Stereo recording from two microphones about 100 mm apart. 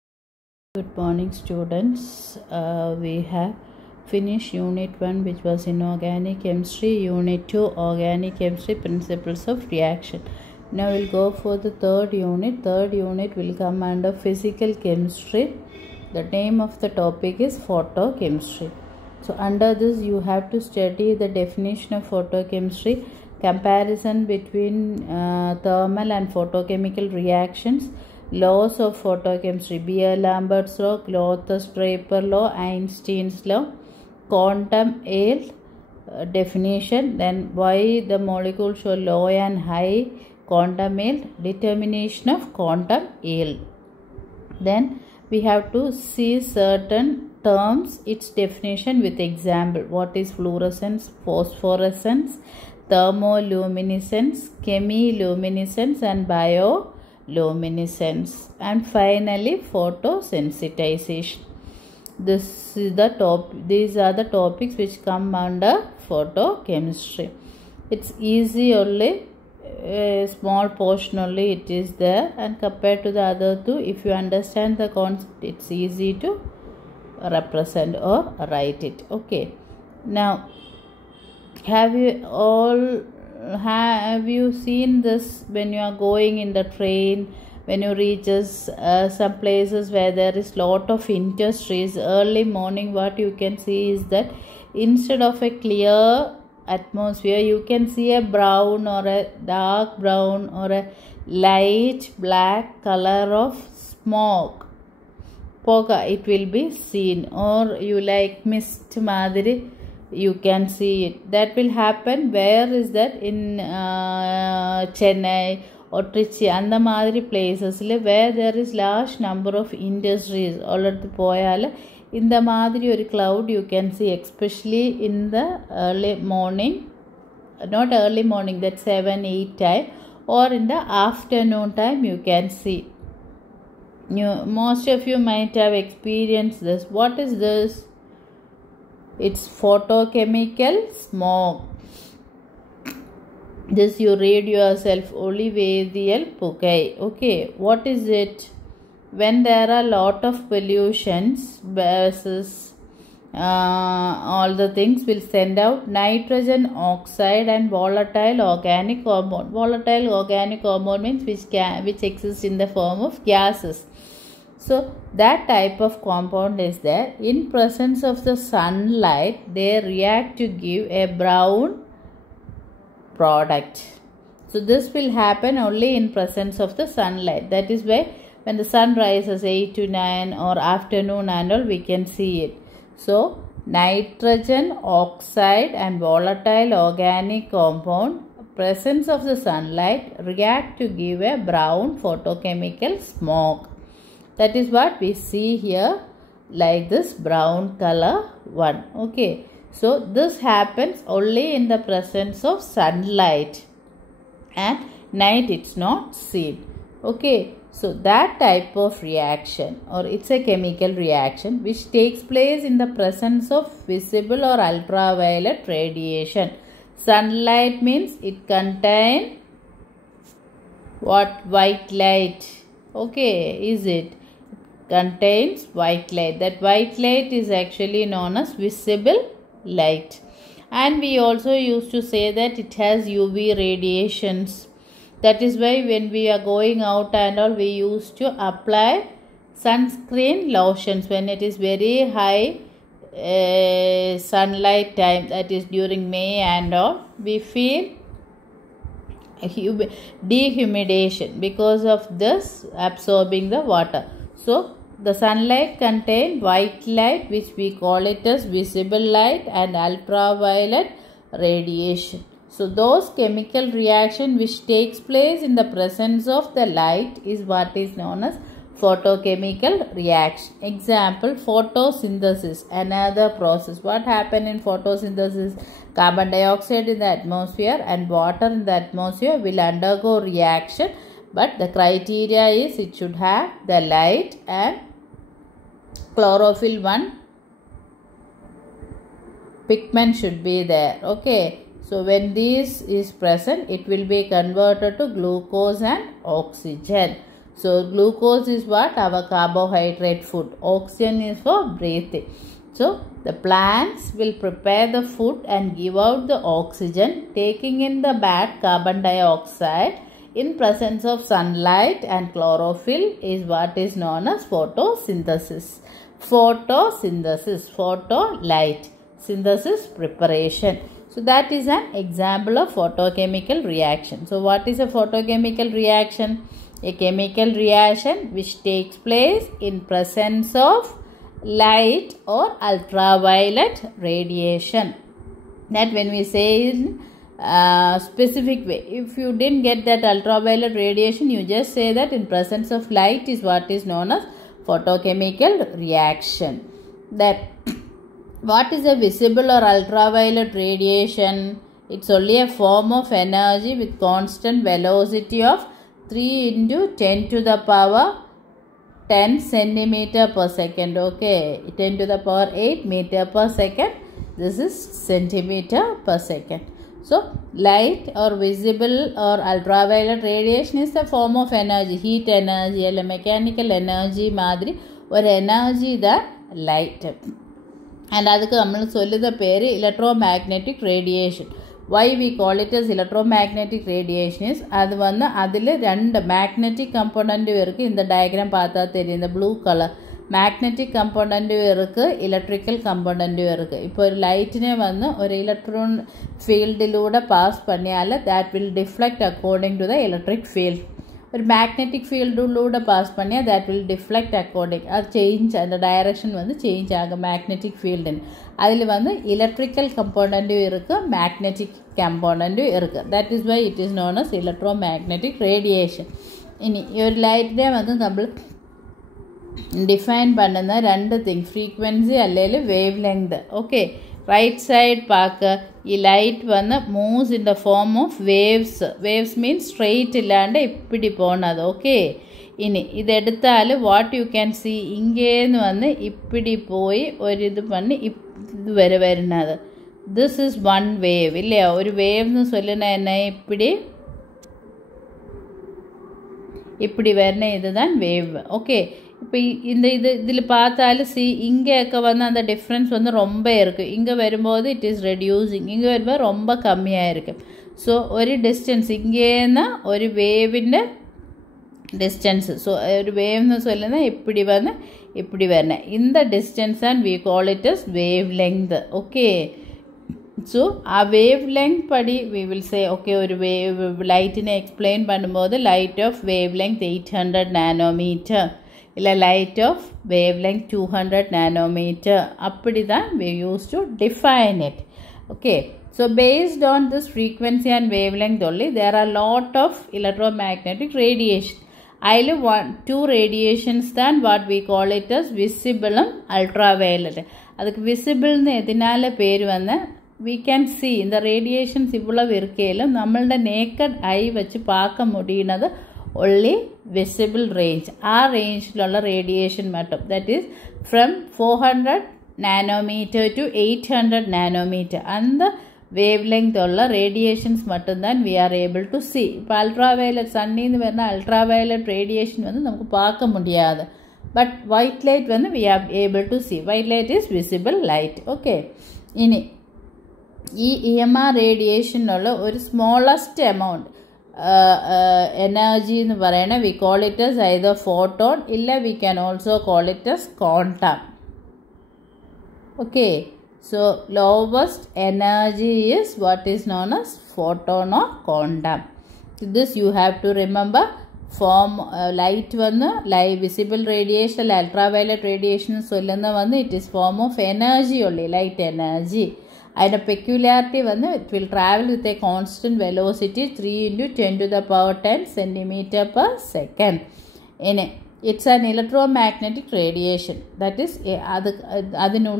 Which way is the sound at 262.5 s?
25° left (ahead or behind).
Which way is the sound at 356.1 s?
35° left (ahead or behind).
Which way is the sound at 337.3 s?
30° left (ahead or behind).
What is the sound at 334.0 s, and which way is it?
A woman's voice, 25° left (ahead or behind).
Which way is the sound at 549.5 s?
35° left (ahead or behind).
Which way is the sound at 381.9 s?
35° left (ahead or behind).